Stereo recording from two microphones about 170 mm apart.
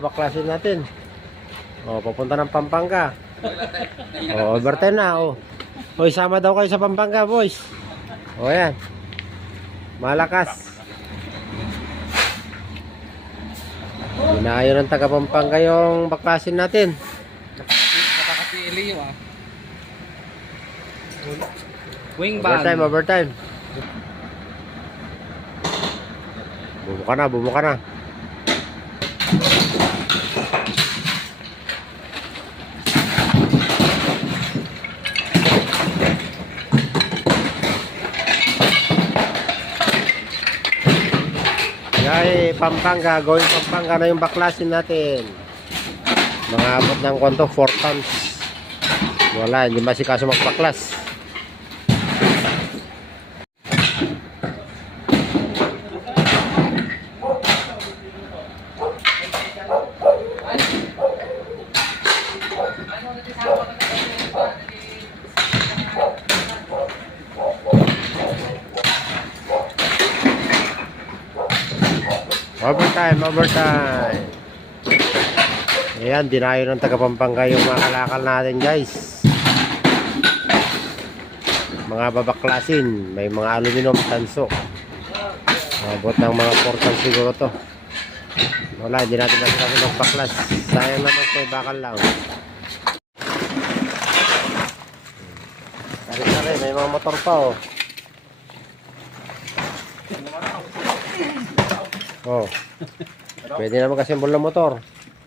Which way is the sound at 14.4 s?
5° left (ahead or behind).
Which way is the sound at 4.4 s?
10° right (ahead or behind).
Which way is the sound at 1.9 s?
Centre (ahead or behind).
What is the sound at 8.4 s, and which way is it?
Speech, 10° right (ahead or behind).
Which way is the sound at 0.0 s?
10° left (ahead or behind).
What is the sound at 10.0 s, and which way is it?
Speech, 10° right (ahead or behind).